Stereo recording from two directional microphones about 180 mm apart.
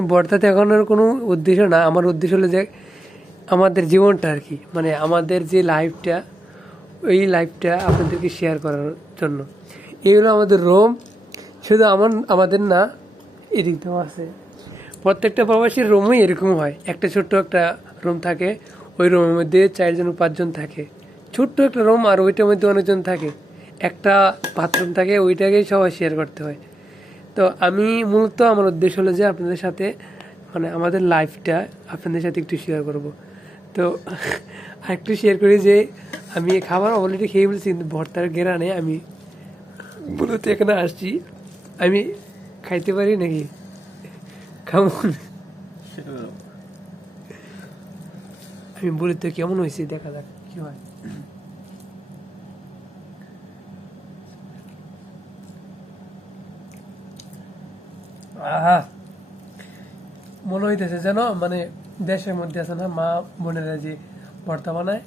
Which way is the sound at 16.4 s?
5° left (ahead or behind).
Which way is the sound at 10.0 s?
20° right (ahead or behind).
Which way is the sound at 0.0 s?
Centre (ahead or behind).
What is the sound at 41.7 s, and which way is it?
Speech, 10° left (ahead or behind).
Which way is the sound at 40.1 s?
5° right (ahead or behind).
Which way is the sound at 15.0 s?
5° right (ahead or behind).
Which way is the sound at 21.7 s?
Centre (ahead or behind).